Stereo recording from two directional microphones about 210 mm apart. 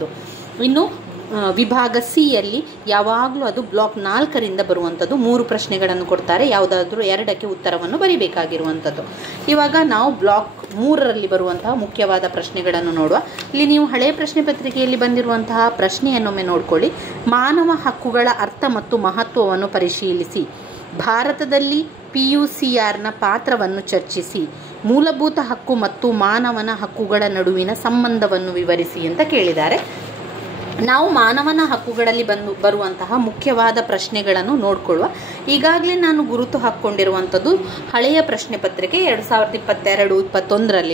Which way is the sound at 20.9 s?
15° right (ahead or behind).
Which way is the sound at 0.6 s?
15° right (ahead or behind).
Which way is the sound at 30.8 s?
10° right (ahead or behind).